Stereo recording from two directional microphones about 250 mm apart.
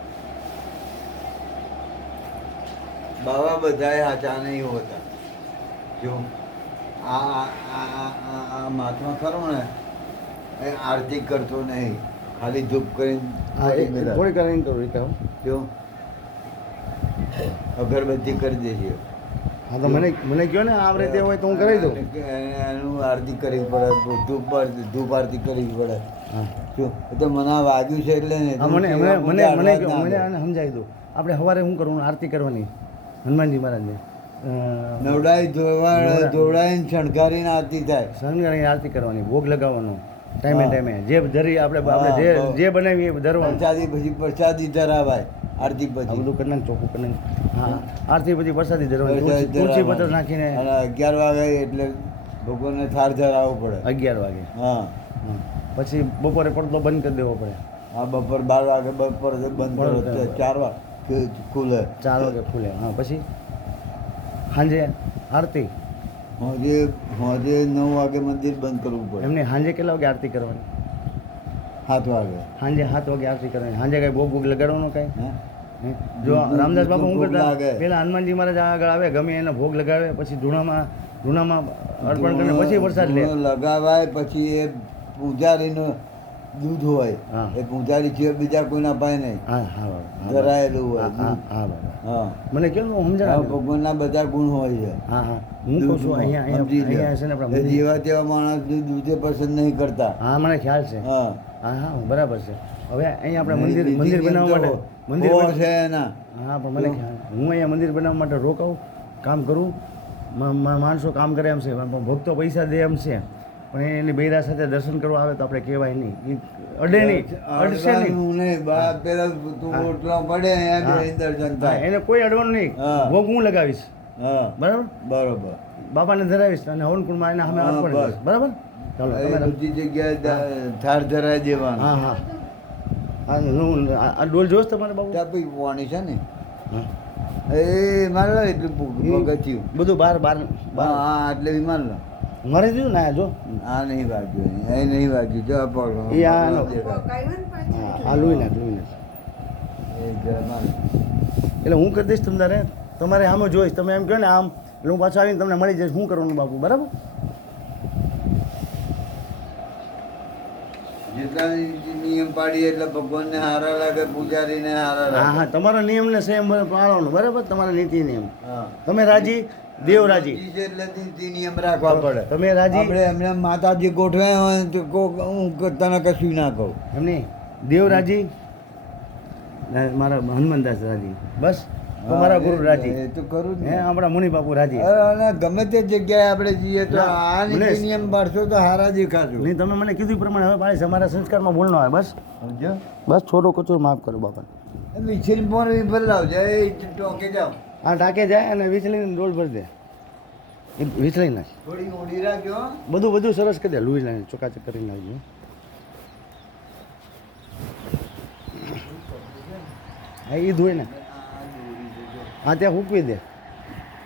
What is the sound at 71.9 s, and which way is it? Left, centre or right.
A man's voice, left.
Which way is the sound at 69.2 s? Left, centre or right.
Left.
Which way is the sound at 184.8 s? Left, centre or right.
Left.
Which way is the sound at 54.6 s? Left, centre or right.
Left.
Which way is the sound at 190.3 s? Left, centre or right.
Left.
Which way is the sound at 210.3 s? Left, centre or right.
Left.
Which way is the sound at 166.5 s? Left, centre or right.
Left.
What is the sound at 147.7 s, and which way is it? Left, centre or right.
Speech, left.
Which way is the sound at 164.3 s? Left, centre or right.
Centre.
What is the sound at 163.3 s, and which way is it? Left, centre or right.
Speech, centre.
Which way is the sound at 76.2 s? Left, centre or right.
Left.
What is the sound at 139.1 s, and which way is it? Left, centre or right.
A man's voice, centre.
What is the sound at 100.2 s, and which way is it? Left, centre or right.
A man's voice, left.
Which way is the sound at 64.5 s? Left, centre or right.
Left.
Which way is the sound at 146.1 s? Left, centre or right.
Left.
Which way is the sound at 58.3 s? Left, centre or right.
Left.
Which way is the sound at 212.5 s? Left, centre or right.
Left.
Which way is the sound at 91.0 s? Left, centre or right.
Left.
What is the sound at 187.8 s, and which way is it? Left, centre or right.
A man's voice, left.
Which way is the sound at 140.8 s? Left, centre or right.
Centre.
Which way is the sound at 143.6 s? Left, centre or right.
Left.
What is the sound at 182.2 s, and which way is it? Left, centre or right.
A man's voice, left.